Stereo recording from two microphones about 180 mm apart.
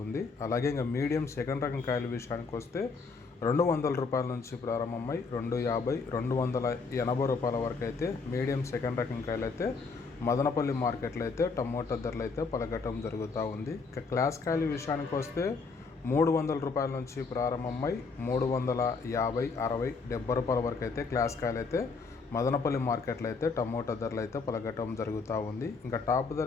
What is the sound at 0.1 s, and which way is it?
Speech, 15° left (ahead or behind).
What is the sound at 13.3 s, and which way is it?
A man's voice, 15° left (ahead or behind).